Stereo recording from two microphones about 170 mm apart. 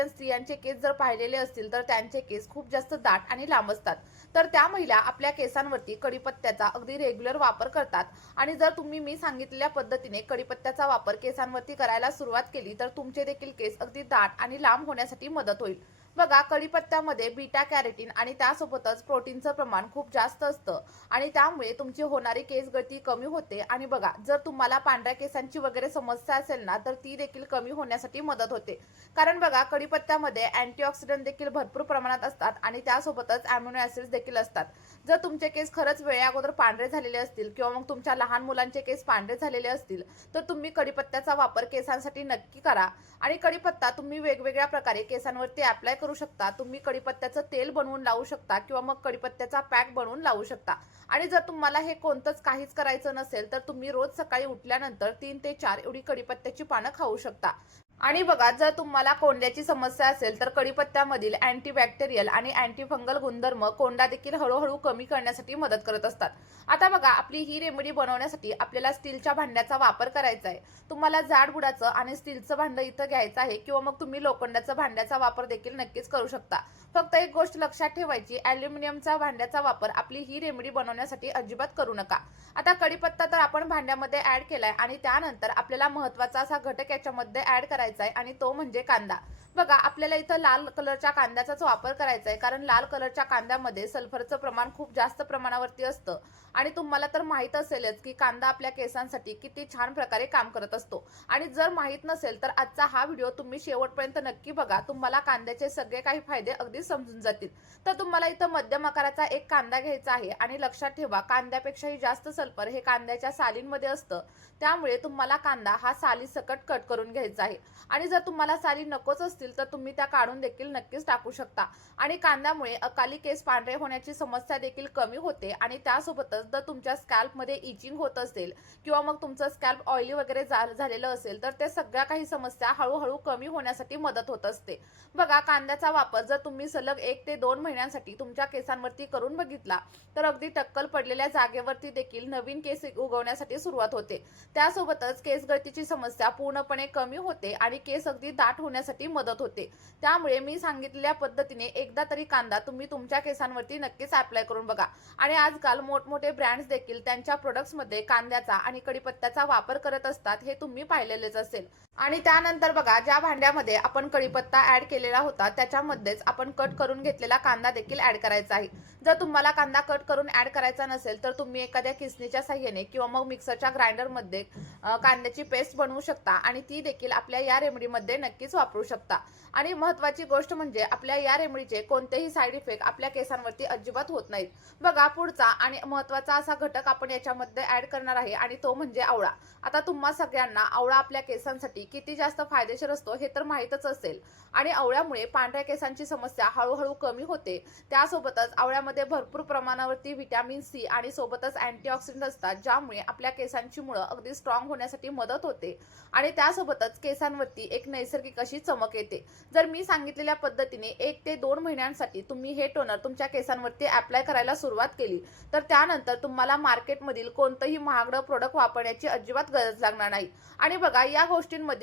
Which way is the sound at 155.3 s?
20° left (ahead or behind).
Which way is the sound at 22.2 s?
20° left (ahead or behind).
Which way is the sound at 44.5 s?
15° left (ahead or behind).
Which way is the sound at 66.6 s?
20° left (ahead or behind).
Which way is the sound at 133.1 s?
15° left (ahead or behind).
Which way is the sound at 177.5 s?
20° left (ahead or behind).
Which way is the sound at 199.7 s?
15° left (ahead or behind).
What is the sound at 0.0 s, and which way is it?
A woman's voice, 20° left (ahead or behind).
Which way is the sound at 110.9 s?
15° left (ahead or behind).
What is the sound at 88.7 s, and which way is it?
A woman's voice, 20° left (ahead or behind).